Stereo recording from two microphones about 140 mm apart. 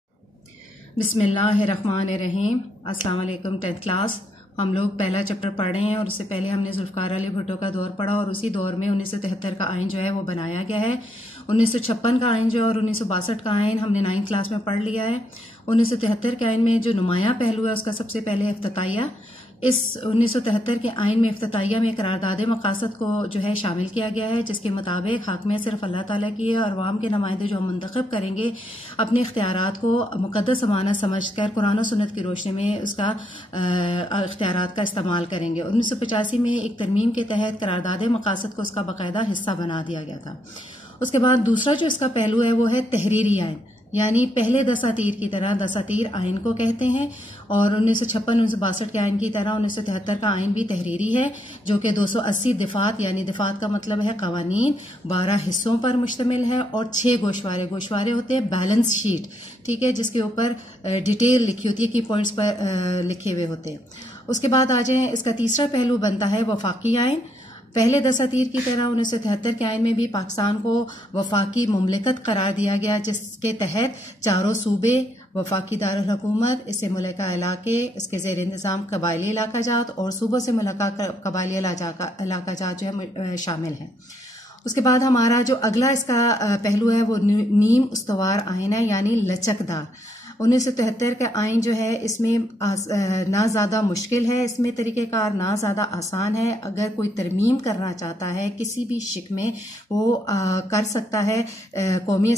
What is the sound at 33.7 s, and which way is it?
A woman's voice, 35° left (ahead or behind).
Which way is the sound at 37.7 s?
40° left (ahead or behind).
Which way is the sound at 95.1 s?
25° left (ahead or behind).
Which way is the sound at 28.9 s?
40° left (ahead or behind).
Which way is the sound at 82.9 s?
40° left (ahead or behind).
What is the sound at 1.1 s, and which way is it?
A woman's voice, 45° left (ahead or behind).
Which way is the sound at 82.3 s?
25° left (ahead or behind).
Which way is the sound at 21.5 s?
40° left (ahead or behind).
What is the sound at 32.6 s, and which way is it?
Speech, 50° left (ahead or behind).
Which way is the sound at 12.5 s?
40° left (ahead or behind).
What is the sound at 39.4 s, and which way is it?
A woman's voice, 35° left (ahead or behind).